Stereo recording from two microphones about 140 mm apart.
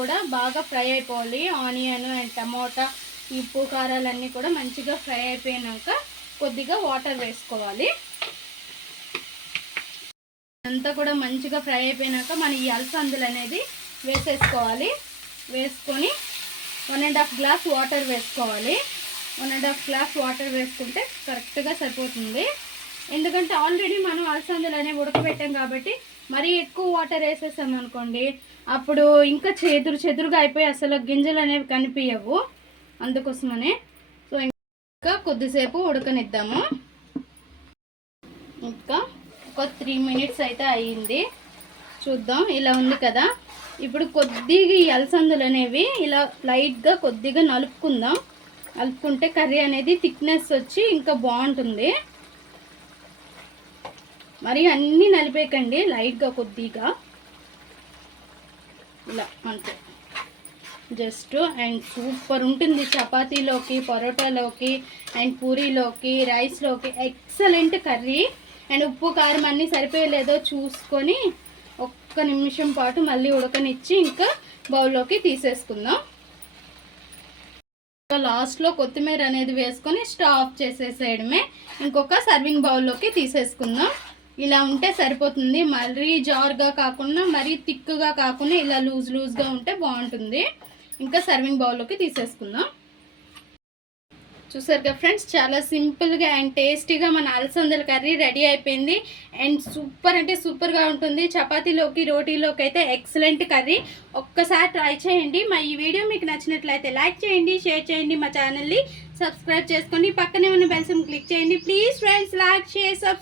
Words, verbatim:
కూడా బాగా ఫ్రై అయిపోవాలి. ఆనియన్ అండ్ టమోటా ఉప్పు కారాలన్నీ కూడా మంచిగా ఫ్రై అయిపోయాక కొద్దిగా వాటర్ వేసుకోవాలి. అంతా కూడా మంచిగా ఫ్రై అయిపోయాక మనం ఈ అలసందలు అనేది వేసేసుకోవాలి. వేసుకొని one and half glass water వేసుకోవాలి. One and half glass water వేసుకుంటే కరెక్ట్గా సరిపోతుంది. ఎందుకంటే ఆల్రెడీ మనం అలసందలు అనేవి ఉడకబెట్టాం కాబట్టి మరీ ఎక్కువ వాటర్ వేసేసాం అనుకోండి అప్పుడు ఇంకా చెదురు చెదురుగా అయిపోయి అసలు గింజలు అనేవి కనిపించవు. అందుకోసమనే సో ఇంకా కొద్దిసేపు ఉడకనిద్దాము. ఇంకా ఒక త్రీ మినిట్స్ అయితే అయ్యింది. చూద్దాం, ఇలా ఉంది కదా. ఇప్పుడు కొద్దిగా ఈ అలసందలు అనేవి ఇలా లైట్గా కొద్దిగా నలుపుకుందాం. నలుపుకుంటే కర్రీ అనేది థిక్నెస్ వచ్చి ఇంకా బాగుంటుంది. మరి అన్నీ నలిపేయకండి, లైట్గా కొద్దిగా ఇలా అంతే జస్ట్. అండ్ సూపర్ ఉంటుంది చపాతీలోకి, పరోటాలోకి అండ్ పూరీలోకి, రైస్లోకి ఎక్సలెంట్ కర్రీ. అండ్ ఉప్పు కారం అన్నీ సరిపోయలేదో చూసుకొని ఒక్క నిమిషం పాటు మళ్ళీ ఉడకనిచ్చి ఇంకా బౌల్లోకి తీసేసుకుందాం. లాస్ట్లో కొత్తిమీర అనేది వేసుకొని స్టవ్ ఆఫ్ చేసేసేయడమే. ఇంకొక సర్వింగ్ బౌల్లోకి తీసేసుకుందాం. ఇలా ఉంటే సరిపోతుంది. మరీ జారుగా కాకుండా మరీ థిక్గా కాకుండా ఇలా లూజ్ లూజ్గా ఉంటే బాగుంటుంది. ఇంకా సర్వింగ్ బౌల్లోకి తీసేసుకుందాం. చూసారుగా ఫ్రెండ్స్, చాలా సింపుల్గా అండ్ టేస్టీగా మన అలసందల కర్రీ రెడీ అయిపోయింది. అండ్ సూపర్ అంటే సూపర్గా ఉంటుంది. చపాతీలోకి, రోటీలోకి అయితే ఎక్సలెంట్ కర్రీ. ఒక్కసారి ట్రై చేయండి. మా ఈ వీడియో మీకు నచ్చినట్లయితే లైక్ చేయండి, షేర్ చేయండి, మా ఛానల్ని సబ్స్క్రైబ్ చేసుకోండి, పక్కనే ఉన్న బెల్ సింబల్ క్లిక్ చేయండి. Please friends, like, share, subscribe.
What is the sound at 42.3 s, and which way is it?
A woman's voice, 60° right (ahead or behind).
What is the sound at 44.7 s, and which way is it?
A woman's voice, 65° right (ahead or behind).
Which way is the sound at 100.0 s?
85° right.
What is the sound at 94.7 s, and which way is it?
A woman's voice, 60° right (ahead or behind).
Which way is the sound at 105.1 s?
60° right (ahead or behind).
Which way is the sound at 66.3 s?
75° right (ahead or behind).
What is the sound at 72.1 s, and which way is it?
Speech, 80° right.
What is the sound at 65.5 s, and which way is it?
Speech, 90° right.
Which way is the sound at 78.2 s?
85° right.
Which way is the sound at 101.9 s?
65° right (ahead or behind).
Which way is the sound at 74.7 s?
65° right (ahead or behind).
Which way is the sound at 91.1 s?
85° right.